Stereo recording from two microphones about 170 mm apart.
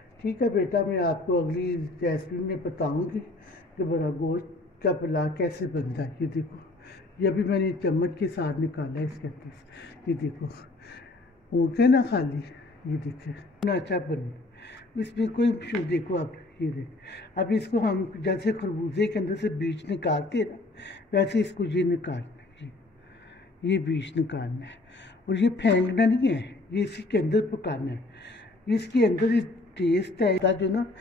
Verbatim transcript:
ठीक है बेटा, मैं आपको अगली रेसिपी में बताऊंगी कि बड़ा गोश्त का पुलाव कैसे बनता है। ये देखो, ये अभी मैंने चम्मच के साथ निकाला इसके अंदर। ये देखो ऊँटे ना खाली, ये देखे ना अच्छा बने, इसमें कोई देखो आप, ये देख अब इसको हम जैसे खरबूजे के अंदर से बीज निकालते हैं ना, वैसे इसको ये निकालना है, ये बीज निकालना है और ये फेंकना नहीं है, ये इसी के अंदर पकाना है। इसके अंदर टेस्ट है जो ना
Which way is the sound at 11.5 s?
70° left (ahead or behind).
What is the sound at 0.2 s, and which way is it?
A man's voice, 65° left (ahead or behind).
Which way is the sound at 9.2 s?
90° left.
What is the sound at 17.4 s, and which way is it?
Speech, 75° left (ahead or behind).